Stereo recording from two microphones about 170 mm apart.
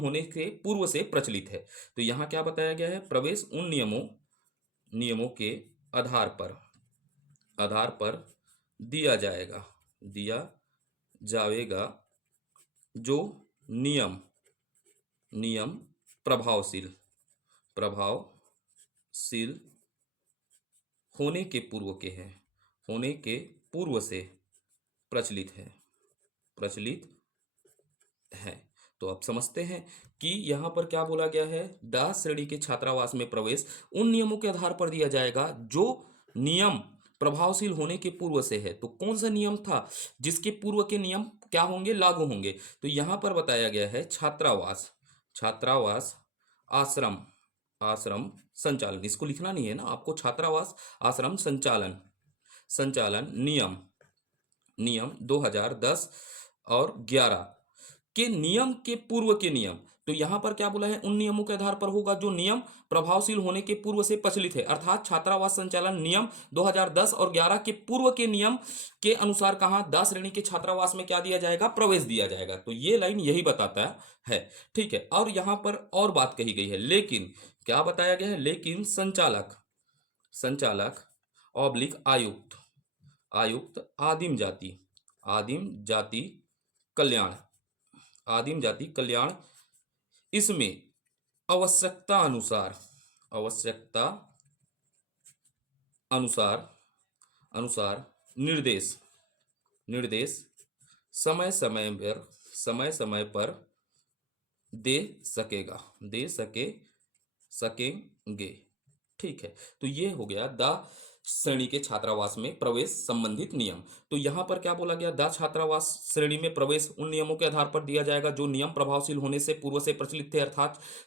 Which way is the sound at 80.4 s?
50° right (ahead or behind).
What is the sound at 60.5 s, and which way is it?
Speech, 45° right (ahead or behind).